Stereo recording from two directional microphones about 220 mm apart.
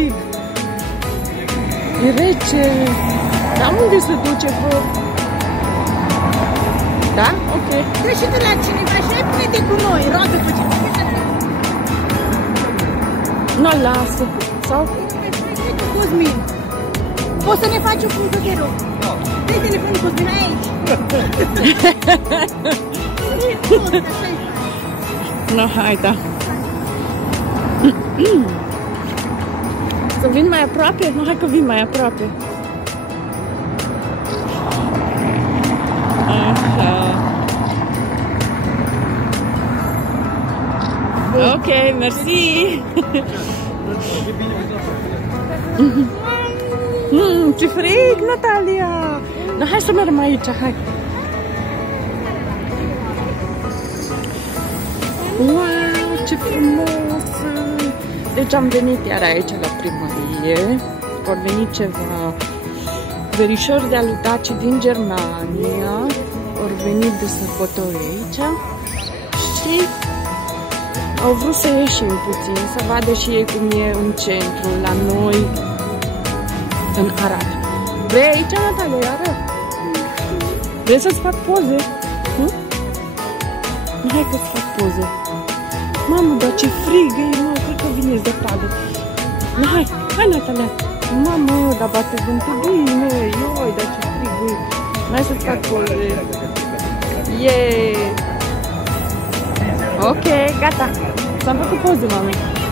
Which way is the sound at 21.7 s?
20° right (ahead or behind).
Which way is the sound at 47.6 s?
15° right (ahead or behind).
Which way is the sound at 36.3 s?
35° right (ahead or behind).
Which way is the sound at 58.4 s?
20° right (ahead or behind).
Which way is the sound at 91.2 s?
Centre (ahead or behind).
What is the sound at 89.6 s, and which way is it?
Speech, 30° right (ahead or behind).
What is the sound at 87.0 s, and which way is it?
Music, centre (ahead or behind).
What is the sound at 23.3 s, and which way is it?
Speech, 30° right (ahead or behind).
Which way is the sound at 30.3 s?
45° right (ahead or behind).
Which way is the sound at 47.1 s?
25° right (ahead or behind).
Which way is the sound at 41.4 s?
35° right (ahead or behind).